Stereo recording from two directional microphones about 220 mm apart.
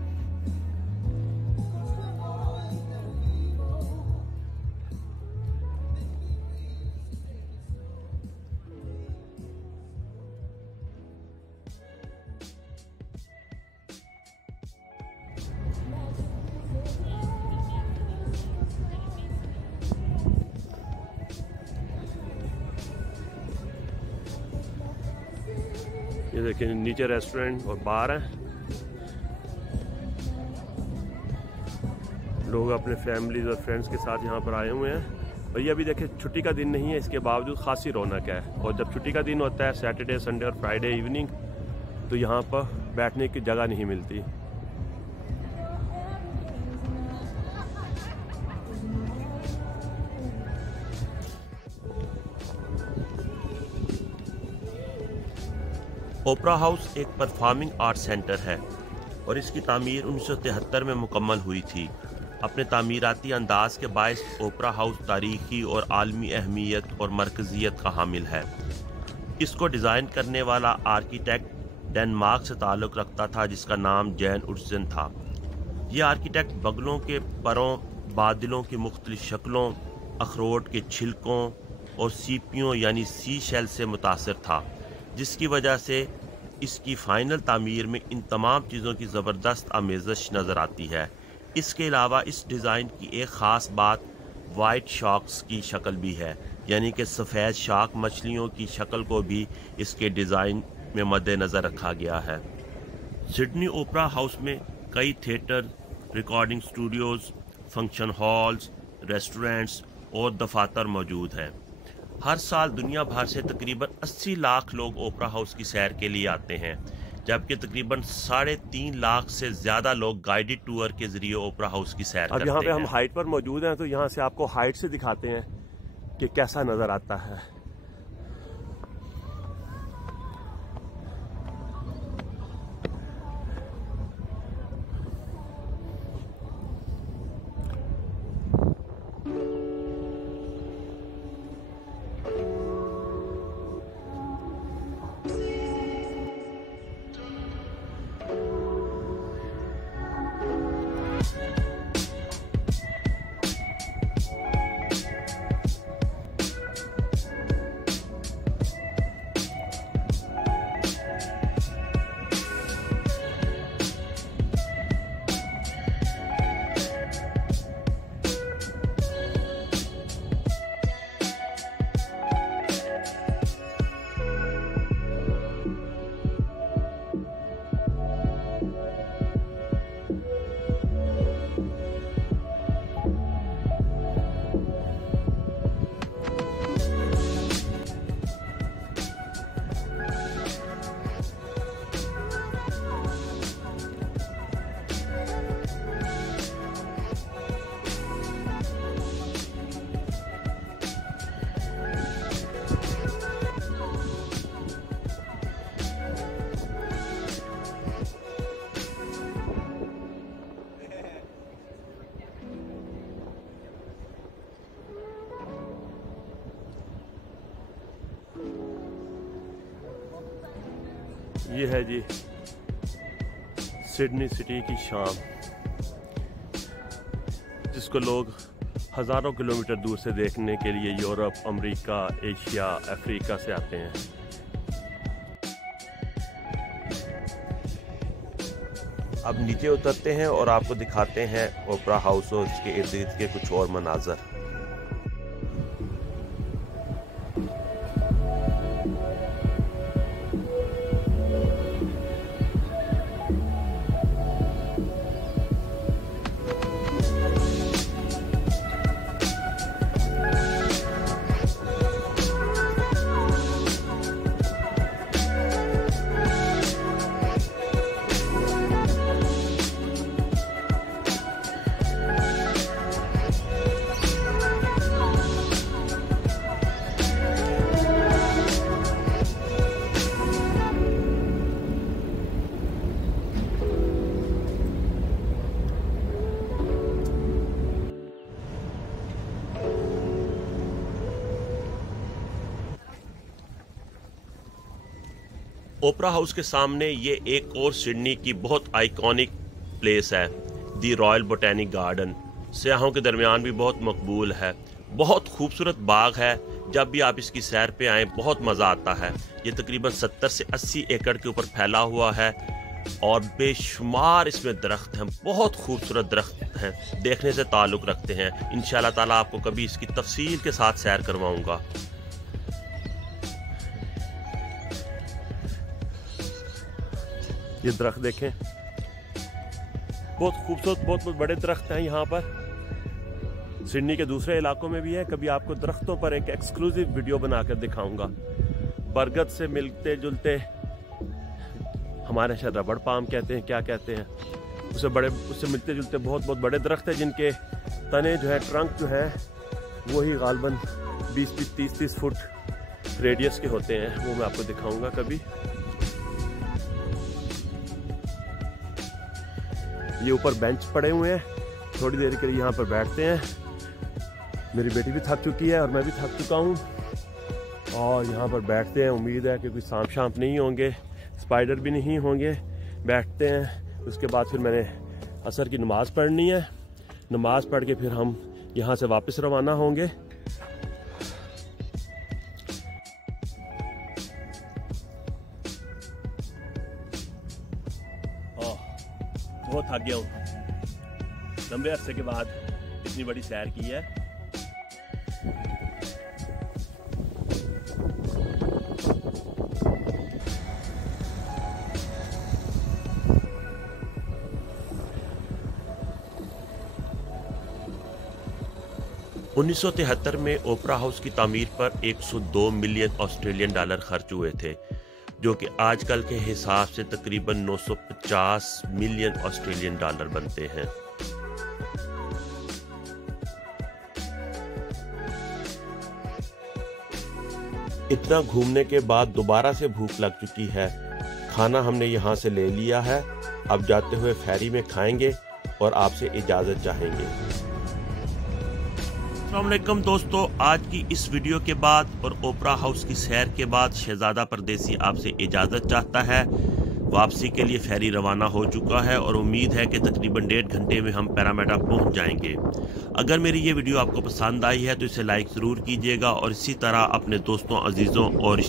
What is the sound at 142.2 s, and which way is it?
Music, centre (ahead or behind).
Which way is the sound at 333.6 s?
5° right (ahead or behind).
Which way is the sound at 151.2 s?
Centre (ahead or behind).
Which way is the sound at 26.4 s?
Centre (ahead or behind).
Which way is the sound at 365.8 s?
Centre (ahead or behind).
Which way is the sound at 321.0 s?
Centre (ahead or behind).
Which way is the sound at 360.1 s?
15° left (ahead or behind).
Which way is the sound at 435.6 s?
10° right (ahead or behind).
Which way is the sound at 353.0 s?
5° left (ahead or behind).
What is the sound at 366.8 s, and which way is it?
Music, centre (ahead or behind).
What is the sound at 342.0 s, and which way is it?
Speech, centre (ahead or behind).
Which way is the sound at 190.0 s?
Centre (ahead or behind).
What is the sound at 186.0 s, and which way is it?
Music, centre (ahead or behind).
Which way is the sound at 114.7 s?
5° left (ahead or behind).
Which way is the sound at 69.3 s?
Centre (ahead or behind).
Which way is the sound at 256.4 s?
Centre (ahead or behind).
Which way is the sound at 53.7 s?
Centre (ahead or behind).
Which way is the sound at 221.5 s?
10° right (ahead or behind).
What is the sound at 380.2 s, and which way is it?
Music, centre (ahead or behind).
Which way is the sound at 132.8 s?
Centre (ahead or behind).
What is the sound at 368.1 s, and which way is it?
Speech, 15° left (ahead or behind).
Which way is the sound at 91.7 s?
Centre (ahead or behind).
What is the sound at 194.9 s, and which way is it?
Music, centre (ahead or behind).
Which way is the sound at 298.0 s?
Centre (ahead or behind).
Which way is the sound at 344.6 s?
Centre (ahead or behind).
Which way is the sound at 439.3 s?
Centre (ahead or behind).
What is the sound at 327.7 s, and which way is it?
Speech, 10° left (ahead or behind).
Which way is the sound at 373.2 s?
15° left (ahead or behind).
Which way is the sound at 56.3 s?
5° right (ahead or behind).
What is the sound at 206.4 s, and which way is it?
Music, centre (ahead or behind).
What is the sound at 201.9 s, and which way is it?
Music, centre (ahead or behind).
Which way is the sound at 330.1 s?
Centre (ahead or behind).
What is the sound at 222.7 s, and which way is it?
Music, centre (ahead or behind).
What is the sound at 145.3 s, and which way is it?
Music, centre (ahead or behind).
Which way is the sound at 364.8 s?
15° left (ahead or behind).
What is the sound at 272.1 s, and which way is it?
Music, centre (ahead or behind).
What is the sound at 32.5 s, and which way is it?
Speech, 10° left (ahead or behind).